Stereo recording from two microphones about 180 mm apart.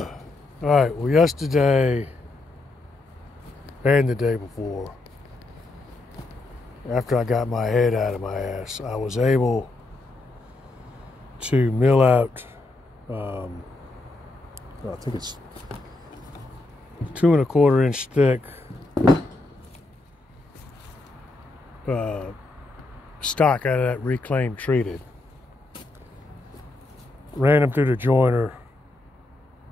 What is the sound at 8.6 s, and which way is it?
Speech, 5° right (ahead or behind).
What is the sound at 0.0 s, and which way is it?
Speech, centre (ahead or behind).